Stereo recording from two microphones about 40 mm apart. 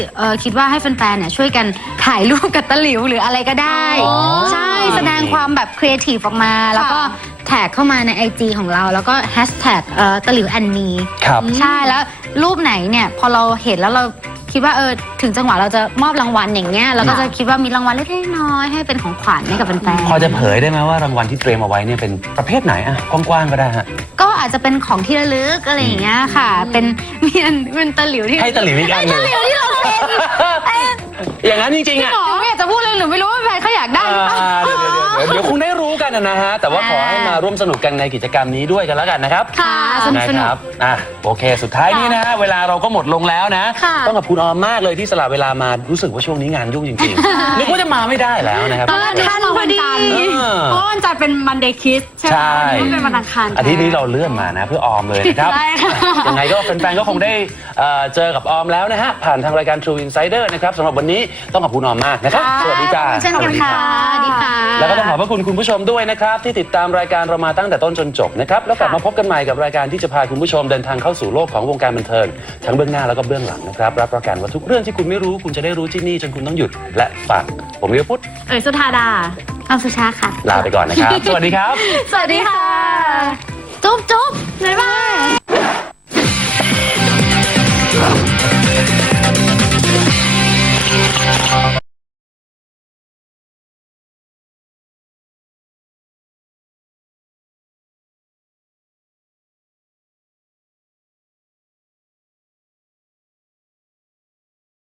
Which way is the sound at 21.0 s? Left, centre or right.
Left.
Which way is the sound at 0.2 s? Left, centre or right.
Left.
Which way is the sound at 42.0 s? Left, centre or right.
Left.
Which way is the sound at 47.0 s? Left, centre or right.
Left.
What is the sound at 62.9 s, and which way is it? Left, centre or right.
Speech, left.